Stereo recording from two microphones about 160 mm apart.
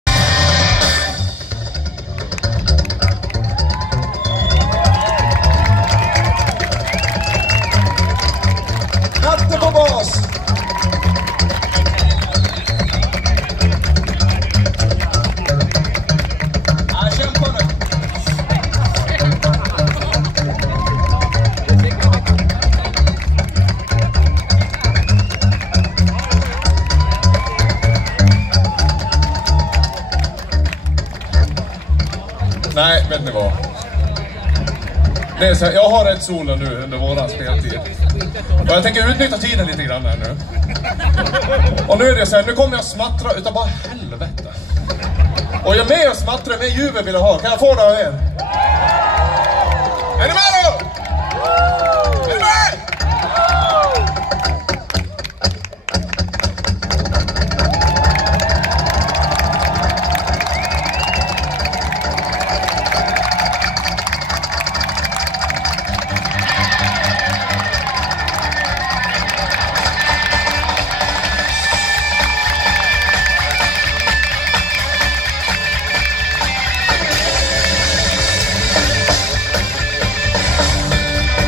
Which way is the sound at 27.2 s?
15° left (ahead or behind).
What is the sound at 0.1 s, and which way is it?
Music, 5° right (ahead or behind).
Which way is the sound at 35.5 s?
20° left (ahead or behind).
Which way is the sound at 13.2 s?
15° left (ahead or behind).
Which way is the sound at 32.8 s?
20° left (ahead or behind).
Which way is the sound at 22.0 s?
15° left (ahead or behind).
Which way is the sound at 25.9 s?
15° right (ahead or behind).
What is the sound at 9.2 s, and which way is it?
Music, 15° left (ahead or behind).